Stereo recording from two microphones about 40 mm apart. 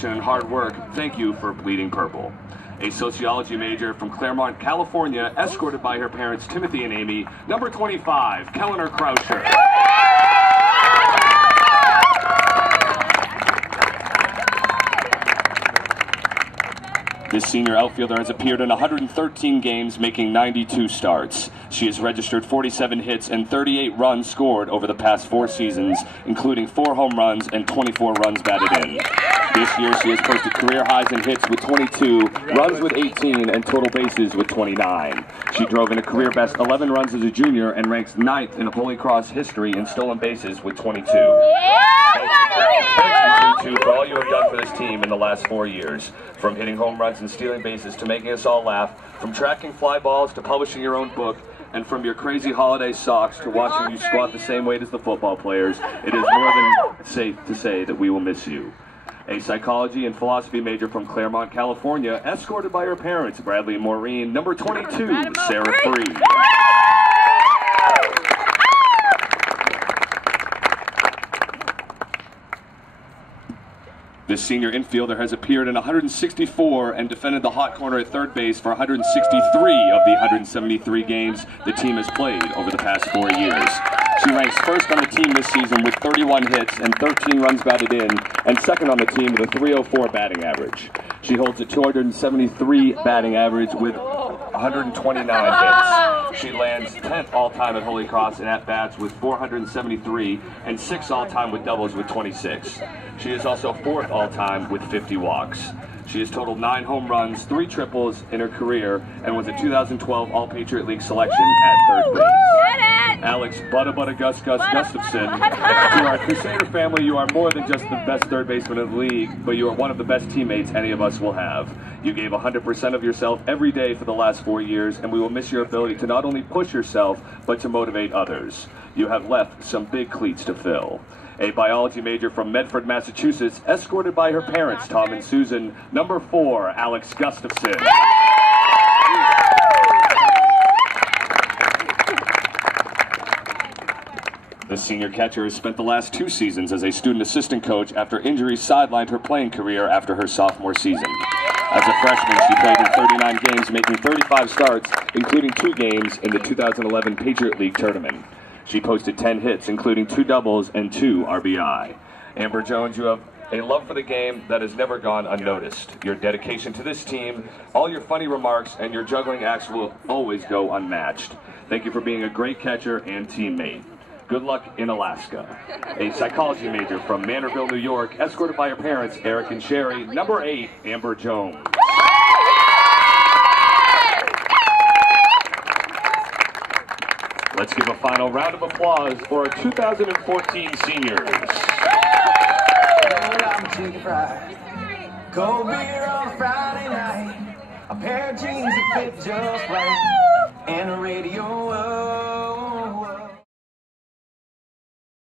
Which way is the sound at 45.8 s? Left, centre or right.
Left.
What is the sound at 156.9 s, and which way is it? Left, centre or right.
Speech, left.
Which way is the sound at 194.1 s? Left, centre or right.
Right.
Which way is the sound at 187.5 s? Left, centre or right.
Right.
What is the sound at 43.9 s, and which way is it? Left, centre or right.
Speech, left.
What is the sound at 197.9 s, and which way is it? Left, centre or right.
Speech, right.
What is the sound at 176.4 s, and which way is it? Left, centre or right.
Speech, right.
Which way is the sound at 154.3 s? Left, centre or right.
Left.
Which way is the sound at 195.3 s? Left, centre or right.
Right.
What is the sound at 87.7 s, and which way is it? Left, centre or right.
Speech, left.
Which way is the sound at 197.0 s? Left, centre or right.
Right.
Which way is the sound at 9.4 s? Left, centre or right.
Left.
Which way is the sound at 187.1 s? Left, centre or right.
Right.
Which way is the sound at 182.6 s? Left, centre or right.
Right.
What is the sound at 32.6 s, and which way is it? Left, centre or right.
Speech, left.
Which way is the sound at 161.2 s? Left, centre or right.
Centre.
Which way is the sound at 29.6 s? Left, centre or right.
Centre.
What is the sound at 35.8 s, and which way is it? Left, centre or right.
Speech, left.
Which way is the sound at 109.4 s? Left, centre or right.
Left.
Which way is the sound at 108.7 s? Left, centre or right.
Left.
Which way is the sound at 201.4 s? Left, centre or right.
Right.